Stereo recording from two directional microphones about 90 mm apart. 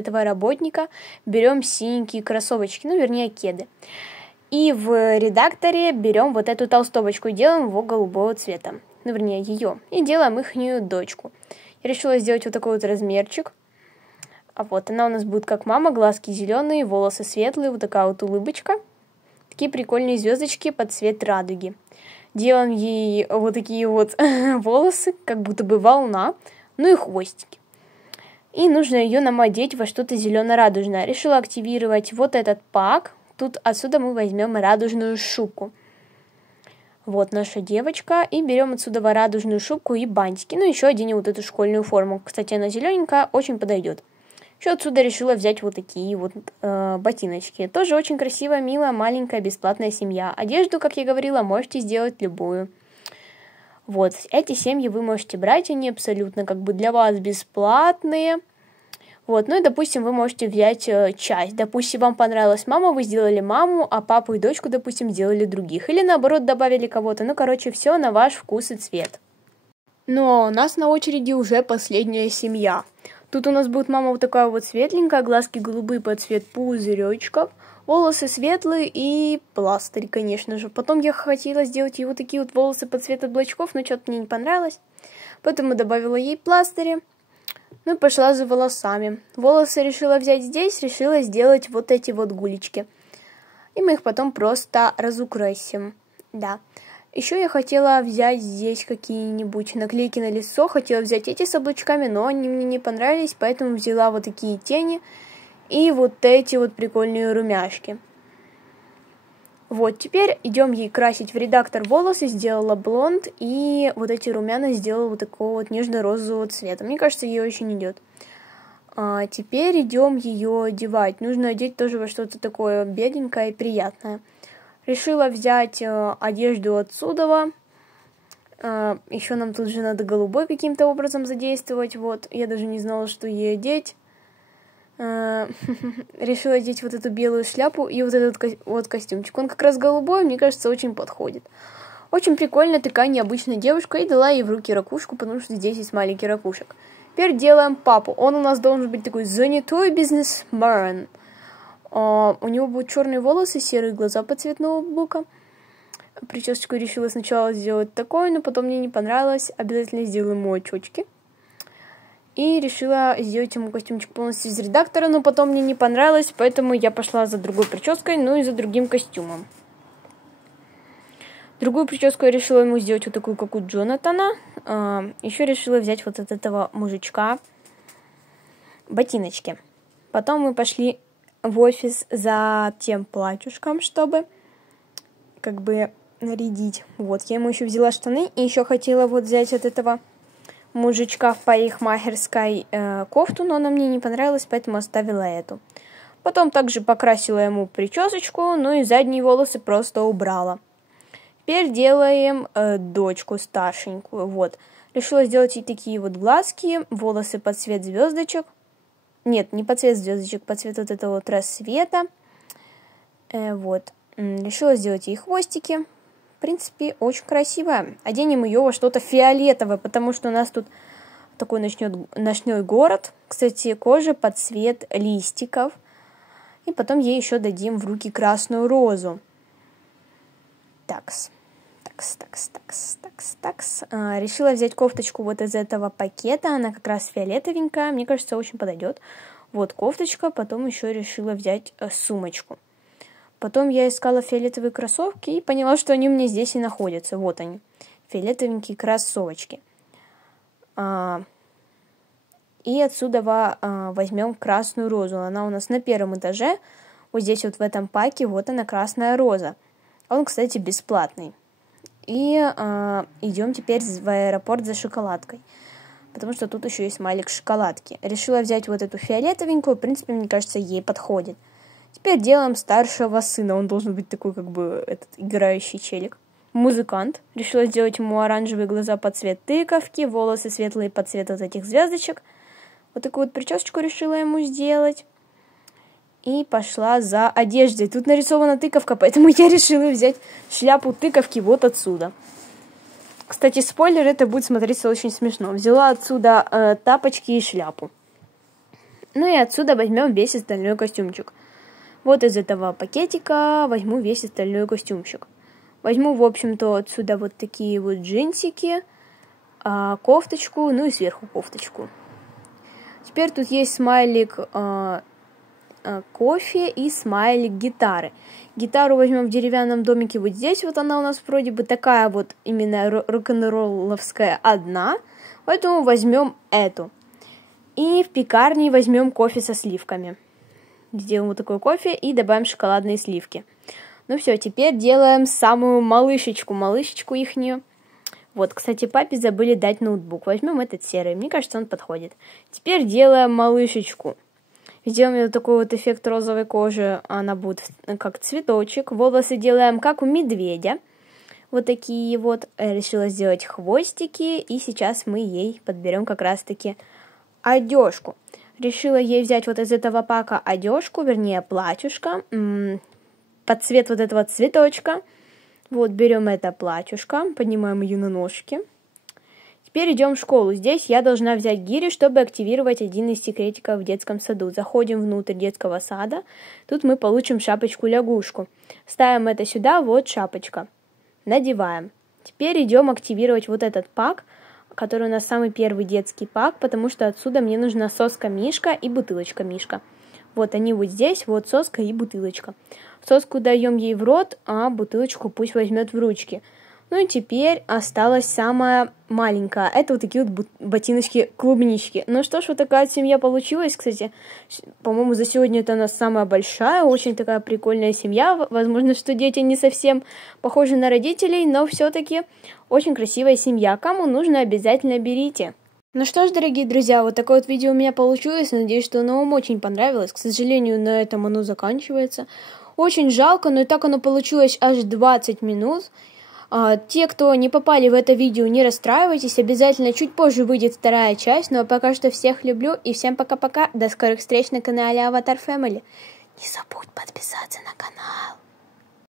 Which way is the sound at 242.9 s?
25° right (ahead or behind).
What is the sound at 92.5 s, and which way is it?
A woman's voice, 25° right (ahead or behind).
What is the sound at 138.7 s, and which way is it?
Speech, 35° right (ahead or behind).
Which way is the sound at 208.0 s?
25° right (ahead or behind).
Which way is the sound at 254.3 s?
30° right (ahead or behind).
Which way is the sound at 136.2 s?
30° right (ahead or behind).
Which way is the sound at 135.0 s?
30° right (ahead or behind).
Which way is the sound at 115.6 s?
30° right (ahead or behind).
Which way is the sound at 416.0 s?
55° right (ahead or behind).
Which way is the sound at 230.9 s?
45° right (ahead or behind).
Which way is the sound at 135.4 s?
15° right (ahead or behind).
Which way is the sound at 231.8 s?
35° right (ahead or behind).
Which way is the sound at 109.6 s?
20° right (ahead or behind).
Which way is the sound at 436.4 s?
30° right (ahead or behind).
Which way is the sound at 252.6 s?
30° right (ahead or behind).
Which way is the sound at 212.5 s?
35° right (ahead or behind).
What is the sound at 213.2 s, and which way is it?
Speech, 35° right (ahead or behind).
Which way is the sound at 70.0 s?
50° right (ahead or behind).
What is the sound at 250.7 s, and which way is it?
Speech, 30° right (ahead or behind).